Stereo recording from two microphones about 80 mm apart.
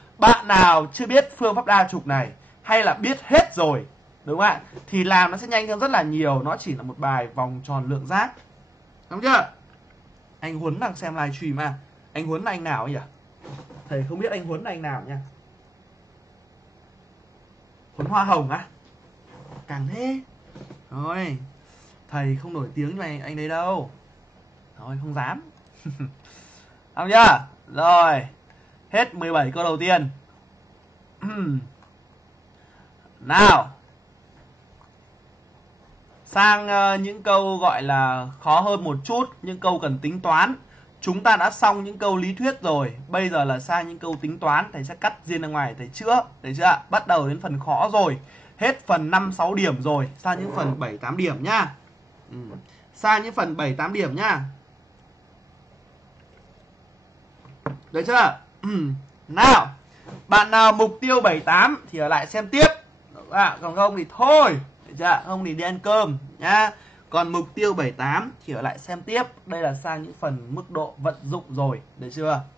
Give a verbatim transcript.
Bạn nào chưa biết phương pháp đa trục này hay là biết hết rồi, đúng không ạ, thì làm nó sẽ nhanh hơn rất là nhiều. Nó chỉ là một bài vòng tròn lượng giác, đúng chưa? Anh Huấn đang xem livestream mà. Anh Huấn là anh nào nhỉ? Thầy không biết anh Huấn là anh nào nha. Huấn Hoa Hồng á? Càng thế. Rồi, thầy không nổi tiếng như anh, anh đấy đâu. Thôi không dám. Không chưa? Rồi, hết mười bảy câu đầu tiên. Nào, sang uh, những câu gọi là khó hơn một chút, những câu cần tính toán. Chúng ta đã xong những câu lý thuyết rồi, bây giờ là sang những câu tính toán. Thầy sẽ cắt riêng ra ngoài, thầy chữa. Thấy chưa? Bắt đầu đến phần khó rồi. Hết phần năm sáu điểm rồi, sang những phần bảy tám điểm nhá. Ừ. Sang những phần bảy tám điểm nhá. Được chưa? Nào, bạn nào mục tiêu bảy tám thì ở lại xem tiếp. À, còn không thì thôi. Được chưa? Không thì đi ăn cơm nhá. Còn mục tiêu bảy tám thì ở lại xem tiếp. Đây là sang những phần mức độ vận dụng rồi. Được chưa?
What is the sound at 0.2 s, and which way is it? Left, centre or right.
A man's voice, centre.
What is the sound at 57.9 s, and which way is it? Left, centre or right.
Speech, centre.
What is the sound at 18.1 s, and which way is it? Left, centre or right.
Speech, left.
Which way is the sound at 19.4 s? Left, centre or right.
Centre.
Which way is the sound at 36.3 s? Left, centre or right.
Centre.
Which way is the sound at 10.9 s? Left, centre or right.
Centre.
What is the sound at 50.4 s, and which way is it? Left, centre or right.
Speech, centre.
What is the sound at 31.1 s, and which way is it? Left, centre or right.
Speech, centre.